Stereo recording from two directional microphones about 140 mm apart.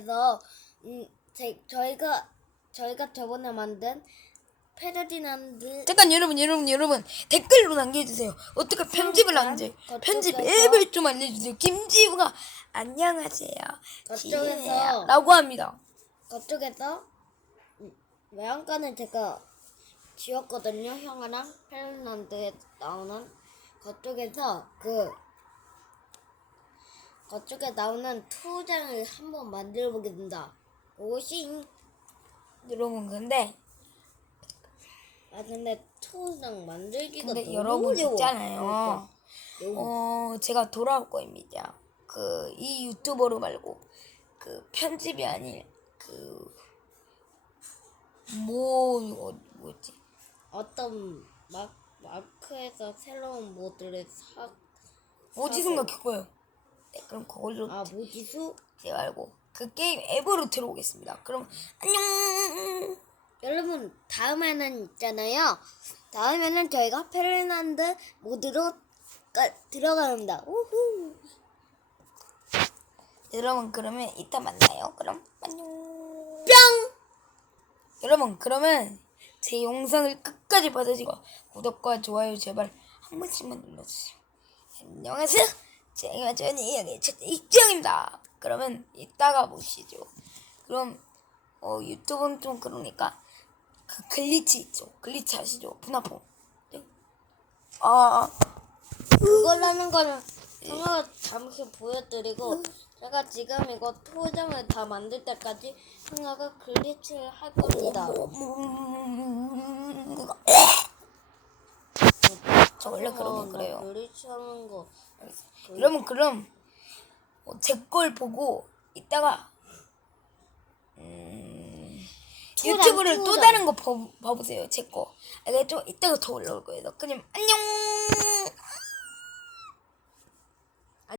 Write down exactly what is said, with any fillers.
그래서 음, 제, 저희가 저희가 저번에 만든 페르디난드 잠깐 여러분 여러분 여러분 댓글로 남겨주세요. 어떻게 편집을 하는지 편집 앱을 좀 알려주세요. 김지우가 안녕하세요 그쪽에서 라고 합니다. 그쪽에서 외양간을 제가 지웠거든요. 형아랑 페르디난드에 나오는 그쪽에서 그 그쪽에 나오는 투장을 한번 만들어 보겠습니다. 오싱 여러분 근데 아 근데 투장 만들기가 근데 너무 여러분 어려워. 있잖아요. 그러니까. 어 제가 돌아올 거입니다. 그 이 유튜버로 말고 그 편집이 아닌 그 뭐 어, 뭐지 어떤 막 마크에서 새로운 모드를 사 뭐지 생각했고요. 네, 그럼 그걸로 아 모지수 제가 알고 그 게임 앱으로 들어오겠습니다. 그럼 안녕. 여러분 다음에는 있잖아요. 다음에는 저희가 페르디난드 모드로 들어갑니다. 우후. 여러분 그러면 이따 만나요. 그럼 안녕. 뿅. 여러분 그러면 제 영상을 끝까지 봐주시고 구독과 좋아요 제발 한 번씩만 눌러주세요. 안녕하세요. 제가 저는 이야기 첫째 입장입니다. 그러면 이따가 보시죠. 그럼 어, 유튜브는 좀 그러니까 그 글리치 있죠. 글리치 아시죠? 분화풍. 네? 아 그걸라는 거는 제가 잠시 보여드리고 제가 지금 이거 토장을 다 만들 때까지 형아가 글리치를 할 겁니다. 저 원래 그러면 그래요. 글리치 하는 거. 여러분 그럼 어, 제 걸 보고 이따가 음, 투장, 유튜브를 투장. 또 다른 거 봐, 봐보세요. 제 거. 이게 좀 이따가 더 올라올 거예요. 그냥 안녕.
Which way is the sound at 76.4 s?
35° left (ahead or behind).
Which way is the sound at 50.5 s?
40° left (ahead or behind).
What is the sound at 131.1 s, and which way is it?
Dog, 30° left (ahead or behind).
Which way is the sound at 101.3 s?
40° left (ahead or behind).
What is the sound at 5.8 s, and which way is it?
A woman's voice, 5° right (ahead or behind).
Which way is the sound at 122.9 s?
10° left (ahead or behind).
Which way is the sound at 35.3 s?
45° left (ahead or behind).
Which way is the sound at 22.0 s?
30° left (ahead or behind).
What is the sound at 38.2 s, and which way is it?
Speech, 5° left (ahead or behind).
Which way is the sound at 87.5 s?
10° left (ahead or behind).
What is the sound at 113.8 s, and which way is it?
Speech, 35° left (ahead or behind).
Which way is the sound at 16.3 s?
35° left (ahead or behind).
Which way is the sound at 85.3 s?
15° left (ahead or behind).